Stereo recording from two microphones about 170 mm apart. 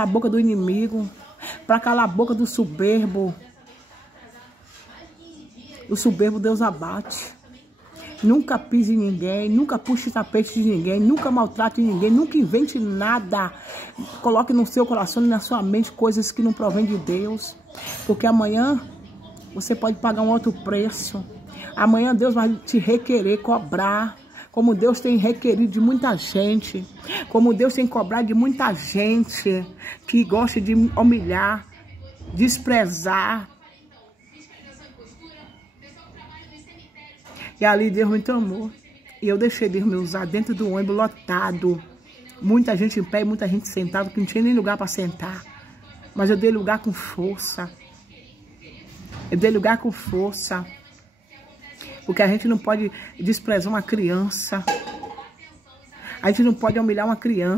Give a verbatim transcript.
a boca do inimigo, para calar a boca do soberbo. O soberbo Deus abate. Nunca pise em ninguém, nunca puxe o tapete de ninguém, nunca maltrate ninguém, nunca invente nada. Coloque no seu coração e na sua mente coisas que não provêm de Deus. Porque amanhã você pode pagar um outro preço. Amanhã Deus vai te requerer, cobrar. Como Deus tem requerido de muita gente. Como Deus tem cobrado de muita gente que gosta de humilhar, desprezar. E ali Deus me tomou. E eu deixei Deus me usar dentro do ônibus lotado. Muita gente em pé e muita gente sentada, que não tinha nem lugar para sentar. Mas eu dei lugar com força. Eu dei lugar com força. Porque a gente não pode desprezar uma criança. A gente não pode humilhar uma criança.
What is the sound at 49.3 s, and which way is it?
Speech, 10° left (ahead or behind).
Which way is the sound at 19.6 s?
15° left (ahead or behind).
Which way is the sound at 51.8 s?
15° left (ahead or behind).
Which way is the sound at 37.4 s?
15° left (ahead or behind).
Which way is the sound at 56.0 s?
15° left (ahead or behind).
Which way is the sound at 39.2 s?
15° left (ahead or behind).